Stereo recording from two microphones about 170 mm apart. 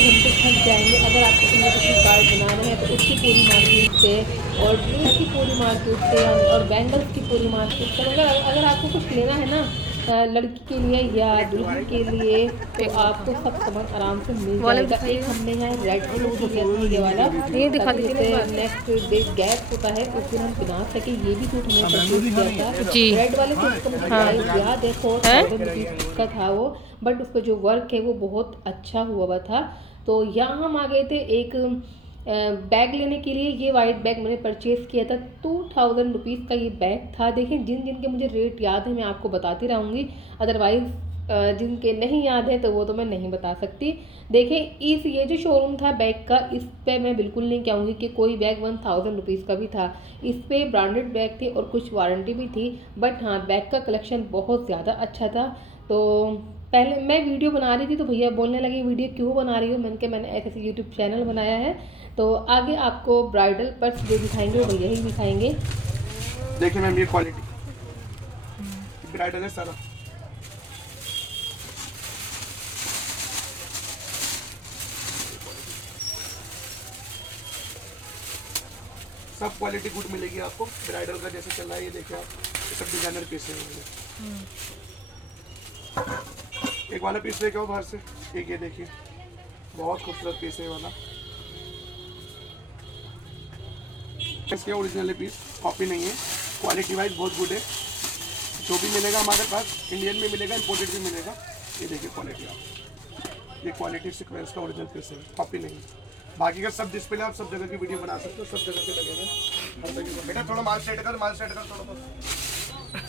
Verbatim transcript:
हम तो थक जाएंगे। अगर आप किसी किसी कार्ड बना रहे हैं तो उसकी पूरी मार्केट से और ड्रेस की पूरी मार्केट से और बैंगल्स की पूरी मार्केट से। अगर अगर आपको कुछ लेना है ना लड़की के लिए या दुल्हन के लिए तो आपको सब सामान आराम से मिल जाएगा। एक हमने यहाँ रेड सूट ये वाला ये दिखा दीजिए, नेक्स्ट डे गैप होता है उस दिन हम बना सके। ये भी सूट हमने परचेज किया था जी। रेड वाले सूट का मुझे प्राइस याद है फोर थाउजेंड रुपीज़ का था वो, बट उसका जो वर्क है वो बहुत अच्छा हुआ हुआ था। तो यहाँ हम आ गए थे एक बैग लेने के लिए। ये वाइट बैग मैंने परचेज़ किया था, टू थाउजेंड रुपीज़ का ये बैग था। देखें जिन जिन के मुझे रेट याद है मैं आपको बताती रहूँगी, अदरवाइज़ जिनके नहीं याद है तो वो तो मैं नहीं बता सकती। देखें इस ये जो शोरूम था बैग का, इस पे मैं बिल्कुल नहीं कहूँगी कि कोई बैग वन थाउजेंड रुपीज़ का भी था। इस पे ब्रांडेड बैग थे और कुछ वारंटी भी थी, बट हाँ बैग का कलेक्शन बहुत ज़्यादा अच्छा था। तो पहले मैं वीडियो बना रही थी तो भैया बोलने लगे वीडियो क्यों बना रही हो, मैंने कहा मैंने ऐसे ऐसे यूट्यूब चैनल बनाया है। तो आगे आपको ब्राइडल पर्स जो दिखाएंगे वो भैया ही दिखाएंगे। देखिए मैम ये क्वालिटी ब्राइडल है सारा। सब क्वालिटी गुड मिलेगी आपको। ब्राइडल का जैसे चल रहा है ये देखिए आप, ये सब डिजाइनर पीस है। एक वाला पीस लेके आओ बाहर से, एक ये देखिए बहुत खूबसूरत पीस है वाला। इसके ओरिजिनल पीस कॉपी नहीं है, क्वालिटी वाइज बहुत गुड है। जो भी मिलेगा हमारे पास इंडियन में मिलेगा, इंपोर्टेड भी मिलेगा। ये देखिए क्वालिटी आप, ये क्वालिटी सीक्वेंस का ओरिजिनल पीस है, कॉपी नहीं है। बाकी का सब डिस्प्ले आप सब जगह की वीडियो बना सकते हो, सब जगह पे लगेगा। बेटा थोड़ा माल सेट कर, माल सेट कर थोड़ा बहुत।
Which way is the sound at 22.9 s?
Centre (ahead or behind).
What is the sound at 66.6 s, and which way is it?
Speech, centre (ahead or behind).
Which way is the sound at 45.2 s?
40° right (ahead or behind).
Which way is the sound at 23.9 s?
50° right (ahead or behind).